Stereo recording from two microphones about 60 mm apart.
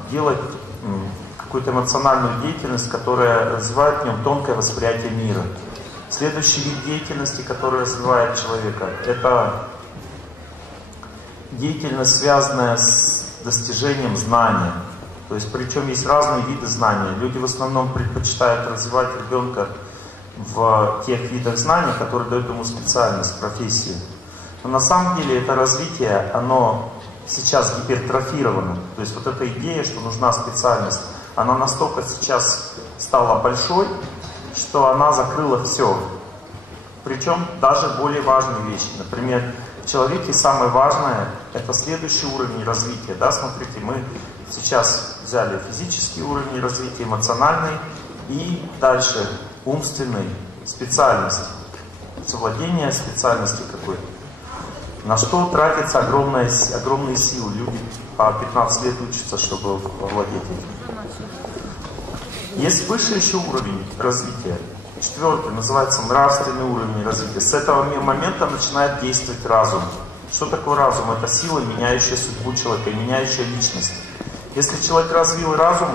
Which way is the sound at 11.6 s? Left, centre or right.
Left.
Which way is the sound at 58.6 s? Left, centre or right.
Left.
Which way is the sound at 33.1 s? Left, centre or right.
Left.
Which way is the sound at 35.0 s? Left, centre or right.
Left.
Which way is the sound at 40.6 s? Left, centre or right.
Left.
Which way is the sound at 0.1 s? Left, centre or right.
Left.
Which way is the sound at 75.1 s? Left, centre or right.
Left.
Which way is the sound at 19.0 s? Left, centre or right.
Left.